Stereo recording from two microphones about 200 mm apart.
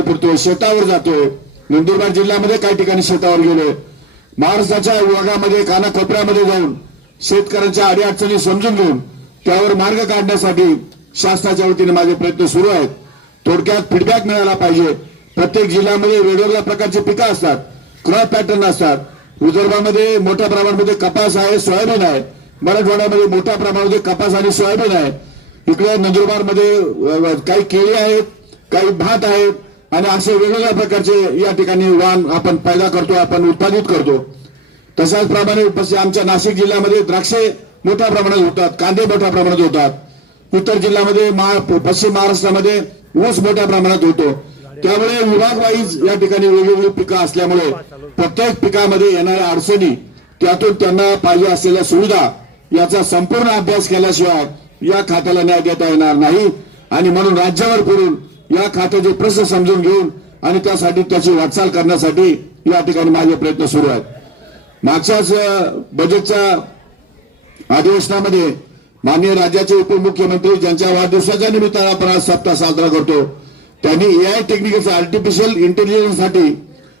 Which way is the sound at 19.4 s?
55° right (ahead or behind).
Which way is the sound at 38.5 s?
55° right (ahead or behind).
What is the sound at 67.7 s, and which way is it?
Speech, 55° right (ahead or behind).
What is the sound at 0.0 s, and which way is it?
A man's voice, 55° right (ahead or behind).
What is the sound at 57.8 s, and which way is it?
Speech, 55° right (ahead or behind).